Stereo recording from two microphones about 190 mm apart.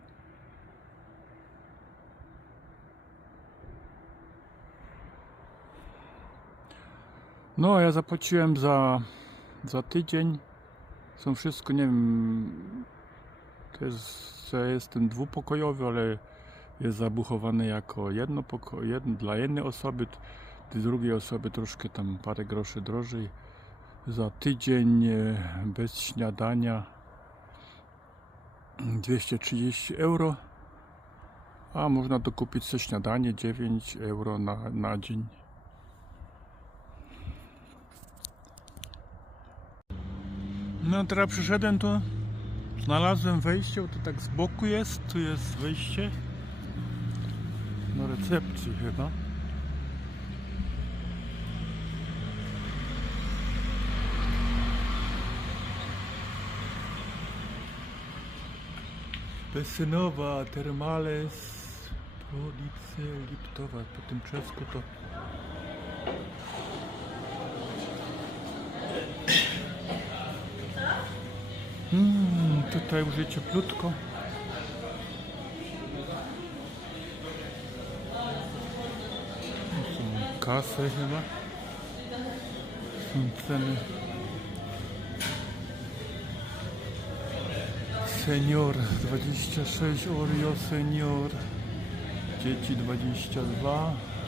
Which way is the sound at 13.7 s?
20° right (ahead or behind).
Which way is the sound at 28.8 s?
15° right (ahead or behind).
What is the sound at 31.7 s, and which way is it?
Speech, 15° right (ahead or behind).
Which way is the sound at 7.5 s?
20° right (ahead or behind).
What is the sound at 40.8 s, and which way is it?
Speech, centre (ahead or behind).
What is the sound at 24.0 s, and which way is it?
Speech, 20° right (ahead or behind).